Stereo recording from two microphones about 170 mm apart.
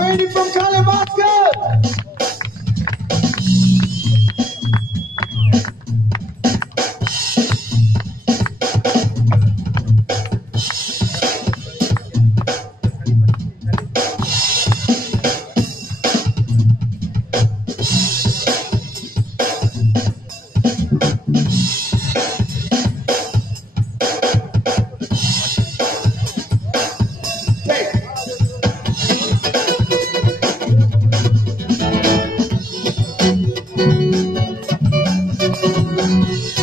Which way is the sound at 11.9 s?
20° left (ahead or behind).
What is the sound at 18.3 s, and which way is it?
Music, 60° right (ahead or behind).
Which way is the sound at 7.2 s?
60° right (ahead or behind).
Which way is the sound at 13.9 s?
55° right (ahead or behind).